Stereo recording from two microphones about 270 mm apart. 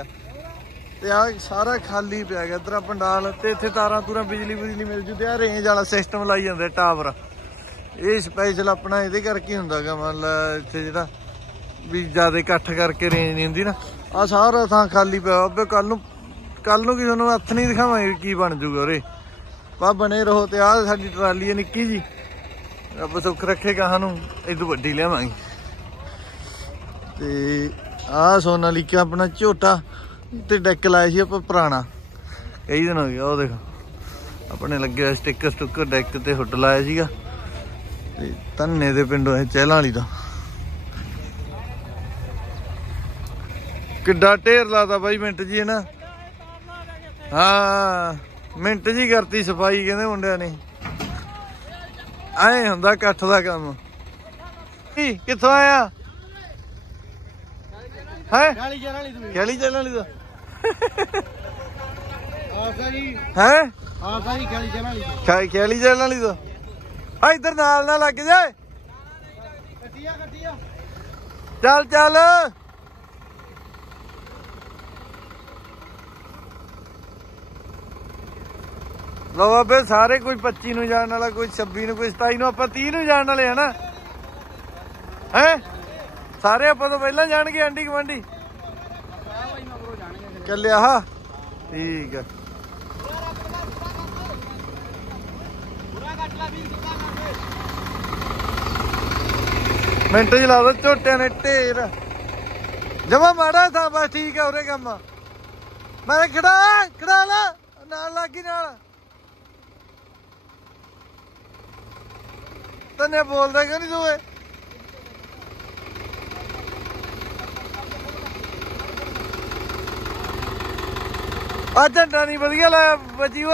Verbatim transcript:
ਤੇ ਆ ਸਾਰਾ ਖਾਲੀ ਪਿਆ ਗਿਆ ਇੱਧਰ ਪੰਡਾਲ ਤੇ ਇੱਥੇ ਤਾਰਾਂ ਤੂਰਾਂ ਬਿਜਲੀ ਬਿਜਲੀ ਮਿਲ ਜੂ ਤੇ ਆ ਰੇਂਜ ਵਾਲਾ ਸਿਸਟਮ ਲਾਈ ਜਾਂਦੇ ਟਾਵਰ। ਇਹ ਸਪੈਸ਼ਲ ਆਪਣਾ ਇਹਦੇ ਕਰਕੇ ਹੁੰਦਾ ਗਾ ਮੰਨ ਲਾ ਇੱਥੇ ਜਿਹੜਾ ਵੀ ਜ਼ਿਆਦਾ ਇਕੱਠ ਕਰਕੇ ਰੇਂਜ ਨਹੀਂ ਹੁੰਦੀ ਨਾ। ਆ ਸਾਰਾ ਥਾਂ ਖਾਲੀ ਪਿਆ ਬਾਬੇ। ਕੱਲ ਨੂੰ ਕੱਲ ਨੂੰ ਕੀ ਤੁਹਾਨੂੰ ਹੱਥ ਨਹੀਂ ਦਿਖਾਵਾਂਗੇ ਕੀ ਬਣ ਜੂਗਾ ਉਰੇ। ਬਾ ਬਣੇ ਰਹੋ। ਤੇ ਆਹ ਸਾਡੀ ਟਰਾਲੀ ਹੈ ਨਿੱਕੀ ਜੀ, ਰੱਬ ਸੁੱਖ ਰੱਖੇ ਗਾਹਾਂ ਨੂੰ ਇਦੋਂ ਵੱਡੀ ਲਿਆਵਾਂਗੇ। ਤੇ ਆਹ ਸੋਨਾਲੀਕਾ ਆਪਣਾ ਝੋਟਾ ਤੇ ਡੈਕ ਲਾਇਆ ਸੀ ਆਪਾਂ ਪੁਰਾਣਾ, ਕਈ ਦਿਨ ਹੋ ਗਿਆ। ਉਹ ਦੇਖੋ ਆਪਣੇ ਲੱਗੇ ਹੋਇਆ ਸਟਿੱਕਰ ਸਟੁੱਕਰ ਡੈਕ ਤੇ ਹੁੱਡ ਲਾਇਆ ਸੀਗਾ ਤੇ ਧੰਨੇ ਦੇ ਪਿੰਡੋਂ ਇਹ ਚਹਿਲਾਂ ਵਾਲੀ ਦਾ। ਕਿੱਡਾ ਢੇਰ ਲਾਤਾ ਬਾਈ ਮਿੰਟ ਜੀ ਹੈ ਨਾ। ਹਾਂ ਮਿੰਟ ਜੀ ਕਰਤੀ ਸਫਾਈ ਕਹਿੰਦੇ ਮੁੰਡਿਆਂ ਨੇ। ਐ ਹੁੰਦਾ ਇਕੱਠ ਦਾ ਕੰਮ। ਕਿੱਥੋਂ ਆਇਆ ਹੈ? ਗਲੀ ਚੱਲਣ ਵਾਲੀ ਦਾ ਹੈ? ਖਿਆਲੀ ਚੱਲਣ ਵਾਲੀ ਦਾ। ਆ ਇੱਧਰ ਨਾਲ ਨਾ ਲੱਗ ਜਾਏ। ਚੱਲ ਚੱਲ ਲੋ ਬਾਬੇ ਸਾਰੇ। ਕੋਈ ਪੱਚੀ ਨੂੰ ਜਾਣ ਵਾਲਾ, ਕੋਈ ਛੱਬੀ ਨੂੰ, ਕੋਈ ਸਤਾਈ ਨੂੰ, ਆਪਾਂ ਤੀਹ ਨੂੰ ਜਾਣ ਵਾਲੇ ਹਨਾ। ਹੈ ਸਾਰੇ ਆਪਾਂ ਤੋਂ ਪਹਿਲਾਂ ਜਾਣਗੇ ਆਂਢੀ ਗੁਆਂਢੀ ਚੱਲਿਆ। ਹਾਂ ਠੀਕ ਹੈ। ਮਿੰਟ ਚ ਲਾ ਦੋ ਝੋਟਿਆਂ ਨੇ ਢੇਰ ਜਮਾ ਮਾੜਾ ਥਾਂ। ਬਸ ਠੀਕ ਹੈ ਉਰੇ ਕੰਮ ਮੈਂ ਖੜਾ ਖੜਾ ਲਾ ਨਾਲ ਲੱਗੀ ਨਾਲ ਤਨੇ ਬੋਲਦਾ ਕਿਉਂ ਨੀ ਤੂੰ? ਆ ਝੰਡਾ ਨੀ ਵਧੀਆ ਲਾਇਆ ਬੱਜੀ।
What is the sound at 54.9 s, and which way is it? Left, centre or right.
A man's voice, centre.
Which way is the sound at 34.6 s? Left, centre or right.
Centre.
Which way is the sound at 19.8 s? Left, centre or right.
Centre.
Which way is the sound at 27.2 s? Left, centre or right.
Centre.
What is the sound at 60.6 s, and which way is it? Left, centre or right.
A man's voice, centre.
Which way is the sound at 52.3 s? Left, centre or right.
Centre.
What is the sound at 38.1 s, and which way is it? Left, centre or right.
Speech, centre.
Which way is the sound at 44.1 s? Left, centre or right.
Centre.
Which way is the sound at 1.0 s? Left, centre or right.
Centre.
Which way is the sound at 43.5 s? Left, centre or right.
Left.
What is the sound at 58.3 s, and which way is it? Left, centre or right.
A man's voice, centre.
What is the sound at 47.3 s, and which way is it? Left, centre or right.
A man's voice, centre.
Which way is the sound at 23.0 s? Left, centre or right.
Centre.